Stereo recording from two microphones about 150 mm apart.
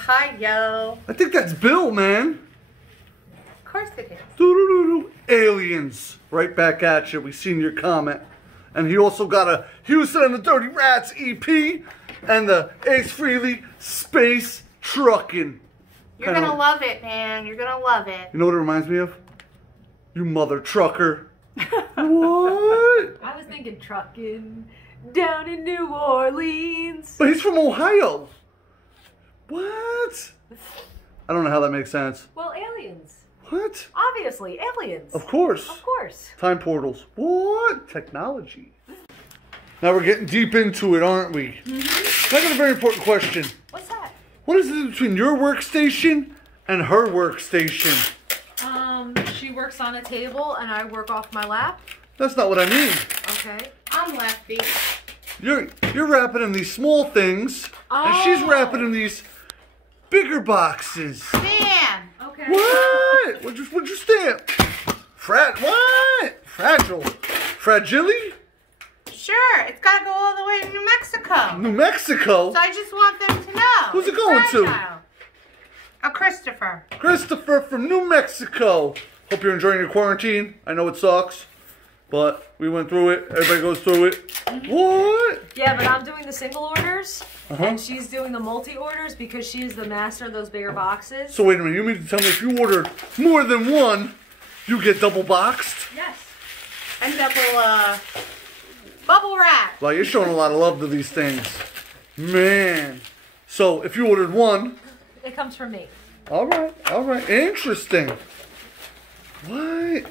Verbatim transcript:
Hi, yo. I think that's Bill, man. Of course it is. Doo-doo-doo-doo. Aliens. Right back at you. We seen your comment. And he also got a Houston and the Dirty Rats E P and the Ace Frehley Space Truckin'. You're going to love it, man. You're going to love it. You know what it reminds me of? You mother trucker. What? I was thinking truckin' down in New Orleans. But he's from Ohio. What? I don't know how that makes sense. Well, aliens. What? Obviously, aliens. Of course. Of course. Time portals. What? Technology. Now we're getting deep into it, aren't we? Mm-hmm. I got a very important question. What's that? What is it between your workstation and her workstation? Um, she works on a table and I work off my lap. That's not what I mean. Okay. I'm lefty. You're you're wrapping in these small things, oh. and she's wrapping in these bigger boxes. Damn. Okay. What? What'd you, what'd you stamp? Frat, what? Fragile. Fragile? Sure. It's got to go all the way to New Mexico. New Mexico? So I just want them to know. Who's it going fragile. to? Oh, Christopher. Christopher from New Mexico. Hope you're enjoying your quarantine. I know it sucks, but we went through it. Everybody goes through it. Mm-hmm. What? Yeah, but I'm doing the single orders, uh-huh. and she's doing the multi-orders because she's the master of those bigger boxes. So wait a minute. You mean to tell me if you order more than one, you get double boxed? Yes. And double, uh, bubble wrap. Well, you're showing a lot of love to these things. Man. So if you ordered one... It comes from me. All right, all right. Interesting. What?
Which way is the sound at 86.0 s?
25° left (ahead or behind).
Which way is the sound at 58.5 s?
5° left (ahead or behind).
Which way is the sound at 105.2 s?
25° left (ahead or behind).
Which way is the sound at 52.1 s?
Centre (ahead or behind).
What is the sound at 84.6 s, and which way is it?
Speech, 5° right (ahead or behind).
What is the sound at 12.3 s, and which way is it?
A woman's voice, 15° left (ahead or behind).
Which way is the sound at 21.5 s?
10° left (ahead or behind).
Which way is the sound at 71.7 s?
5° left (ahead or behind).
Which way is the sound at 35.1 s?
5° left (ahead or behind).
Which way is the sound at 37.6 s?
5° left (ahead or behind).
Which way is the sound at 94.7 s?
5° left (ahead or behind).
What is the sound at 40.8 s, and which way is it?
Speech, 5° left (ahead or behind).